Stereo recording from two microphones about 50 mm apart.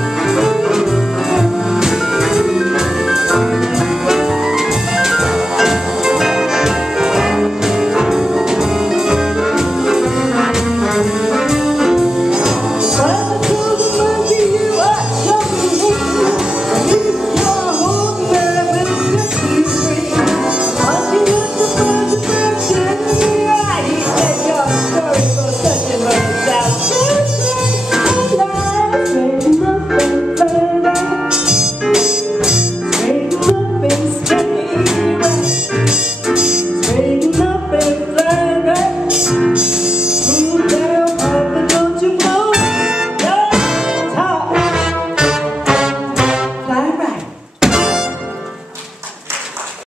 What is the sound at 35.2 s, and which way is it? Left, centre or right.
Music, centre.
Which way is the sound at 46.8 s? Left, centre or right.
Centre.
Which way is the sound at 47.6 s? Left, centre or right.
Centre.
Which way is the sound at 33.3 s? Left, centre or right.
Centre.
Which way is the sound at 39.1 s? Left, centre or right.
Centre.